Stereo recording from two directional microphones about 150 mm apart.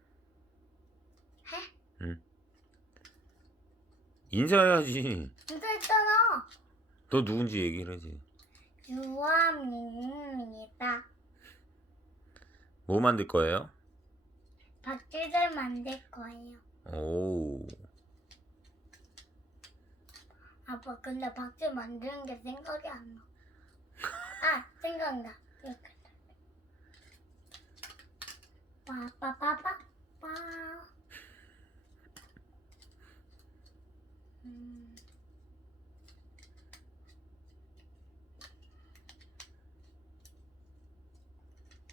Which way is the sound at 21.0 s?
15° left (ahead or behind).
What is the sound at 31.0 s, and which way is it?
Gasp, 10° left (ahead or behind).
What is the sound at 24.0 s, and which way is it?
Cough, 10° left (ahead or behind).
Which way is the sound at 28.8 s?
15° left (ahead or behind).